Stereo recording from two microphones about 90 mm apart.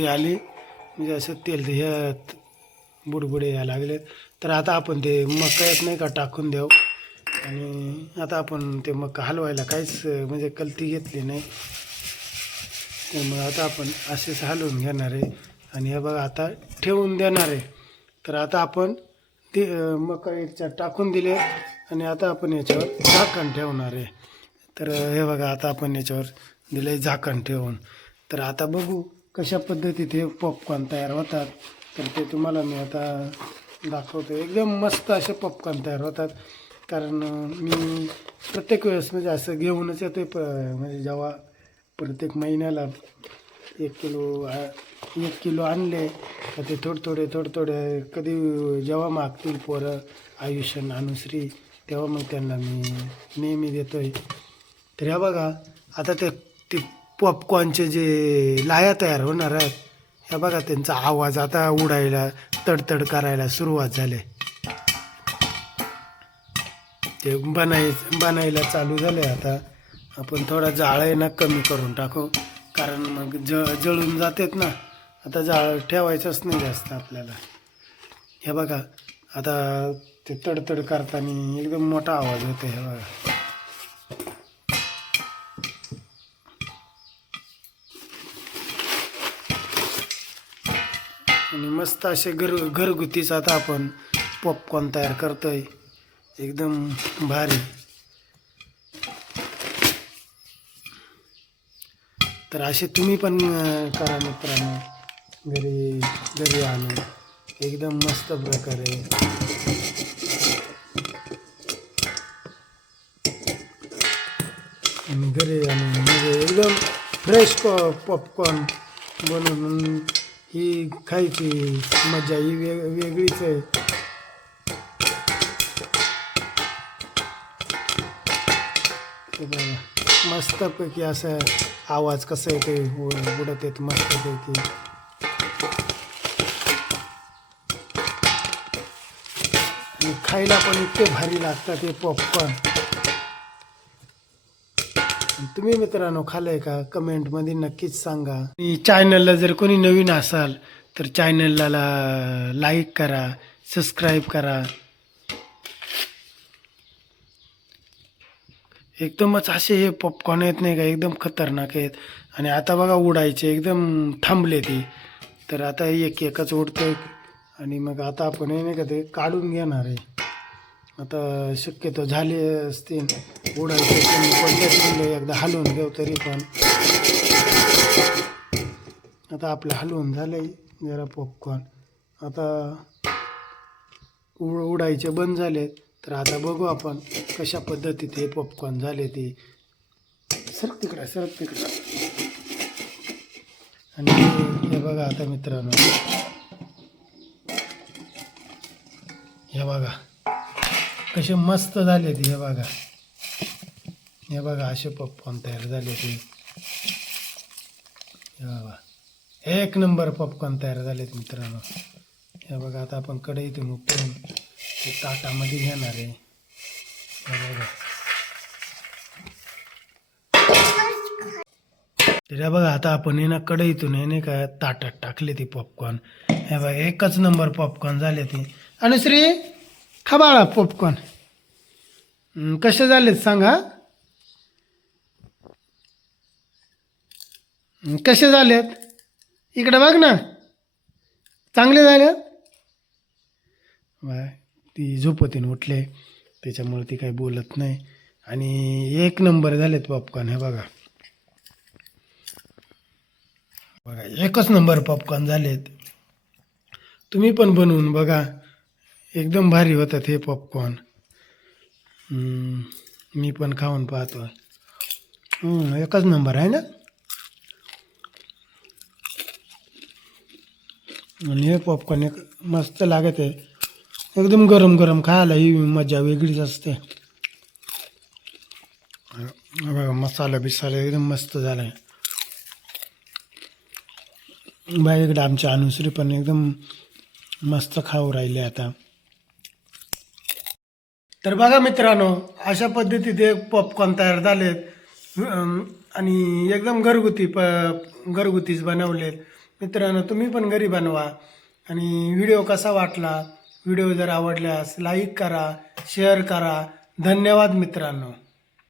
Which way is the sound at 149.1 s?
25° right (ahead or behind).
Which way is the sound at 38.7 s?
20° left (ahead or behind).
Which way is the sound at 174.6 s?
5° right (ahead or behind).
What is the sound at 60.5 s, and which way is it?
Speech, 15° right (ahead or behind).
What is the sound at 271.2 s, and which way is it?
A man's voice, 90° right.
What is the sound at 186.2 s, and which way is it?
Speech, 5° right (ahead or behind).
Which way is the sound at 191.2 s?
5° left (ahead or behind).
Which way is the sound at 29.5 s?
35° left (ahead or behind).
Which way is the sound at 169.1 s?
30° left (ahead or behind).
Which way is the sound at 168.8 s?
20° left (ahead or behind).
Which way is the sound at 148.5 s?
45° right (ahead or behind).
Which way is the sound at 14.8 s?
35° right (ahead or behind).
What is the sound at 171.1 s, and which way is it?
Speech, 10° left (ahead or behind).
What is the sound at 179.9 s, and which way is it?
Speech, 35° left (ahead or behind).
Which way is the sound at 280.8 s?
35° right (ahead or behind).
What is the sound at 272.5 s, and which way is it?
A man's voice, 85° right.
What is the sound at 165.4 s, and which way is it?
Speech, 30° right (ahead or behind).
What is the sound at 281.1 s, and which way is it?
Speech, 55° right (ahead or behind).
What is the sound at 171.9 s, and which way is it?
Dishes, centre (ahead or behind).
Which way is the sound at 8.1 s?
30° right (ahead or behind).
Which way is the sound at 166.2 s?
20° right (ahead or behind).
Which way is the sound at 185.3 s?
10° left (ahead or behind).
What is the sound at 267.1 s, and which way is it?
Crunch, 35° right (ahead or behind).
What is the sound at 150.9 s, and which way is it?
Speech, 20° right (ahead or behind).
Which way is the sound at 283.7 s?
65° right (ahead or behind).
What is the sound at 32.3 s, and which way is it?
Speech, 15° right (ahead or behind).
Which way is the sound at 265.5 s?
45° right (ahead or behind).